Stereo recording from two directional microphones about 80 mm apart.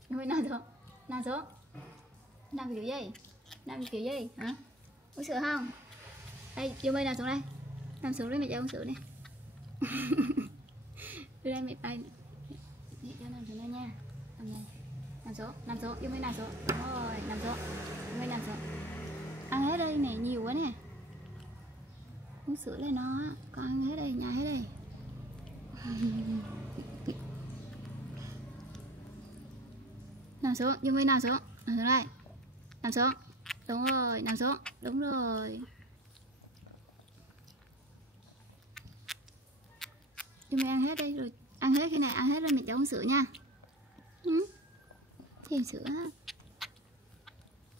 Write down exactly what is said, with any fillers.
Ôi nào số, nào số. Làm kiểu gì? Làm kiểu gì? Hả? Uống sữa không? Đây, vô bên nào xuống đây. Nằm xuống đây mẹ cho uống sữa nè. Đưa đây mẹ tay. Mẹ cho nằm xuống đây nha. Nằm đây. Nằm số, nằm số, vô bên nào số. Đúng rồi, nằm số. Vô bên nằm số. Ăn hết đây nè, nhiều quá nè. Uống sữa lên nó, con ăn hết đây, nhai hết đây. Nằm xuống, vô bên nằm xuống. Nằm xuống đây. Nằm xuống. Đúng rồi, nằm xuống. Đúng rồi. Cho mẹ ăn hết đây rồi. Ăn hết cái này, ăn hết rồi mẹ cho uống sữa nha. Ừ. Thêm sữa.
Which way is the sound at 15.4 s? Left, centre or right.
Right.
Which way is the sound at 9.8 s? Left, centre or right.
Right.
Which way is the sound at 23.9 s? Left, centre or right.
Right.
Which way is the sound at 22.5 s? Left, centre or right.
Right.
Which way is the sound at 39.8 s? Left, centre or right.
Centre.